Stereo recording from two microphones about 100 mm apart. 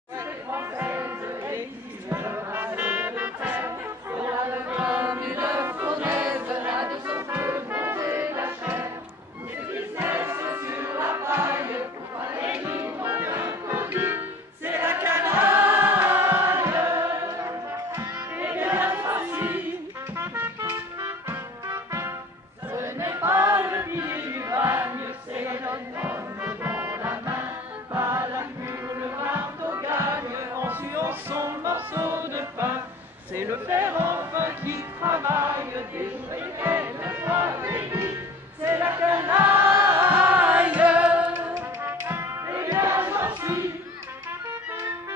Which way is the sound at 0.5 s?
25° right (ahead or behind).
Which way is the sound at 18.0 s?
20° right (ahead or behind).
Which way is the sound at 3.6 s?
20° right (ahead or behind).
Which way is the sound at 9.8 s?
20° right (ahead or behind).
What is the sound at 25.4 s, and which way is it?
Music, 20° right (ahead or behind).